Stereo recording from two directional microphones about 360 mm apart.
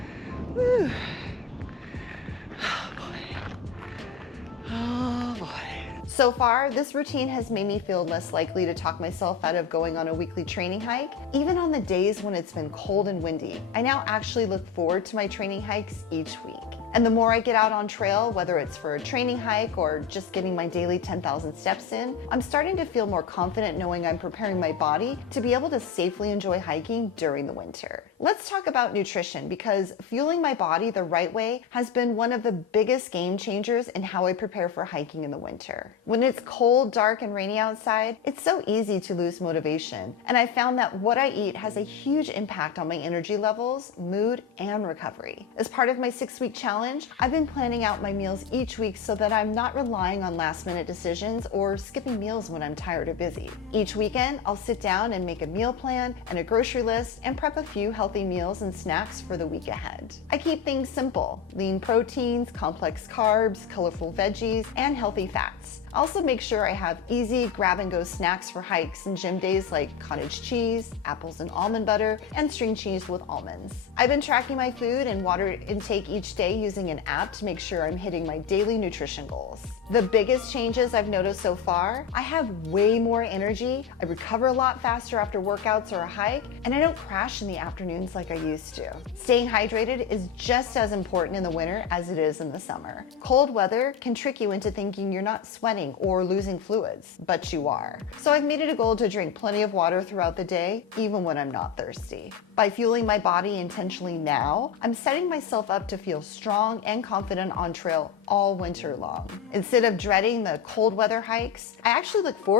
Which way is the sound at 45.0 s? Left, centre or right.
Centre.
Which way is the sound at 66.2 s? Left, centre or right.
Centre.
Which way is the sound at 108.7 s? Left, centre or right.
Centre.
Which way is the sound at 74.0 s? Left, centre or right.
Centre.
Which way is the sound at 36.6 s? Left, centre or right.
Centre.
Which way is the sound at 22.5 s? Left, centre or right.
Centre.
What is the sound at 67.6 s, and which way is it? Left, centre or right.
A woman's voice, centre.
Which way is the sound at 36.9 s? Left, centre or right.
Centre.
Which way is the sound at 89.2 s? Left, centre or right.
Centre.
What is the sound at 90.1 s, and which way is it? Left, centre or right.
A woman's voice, centre.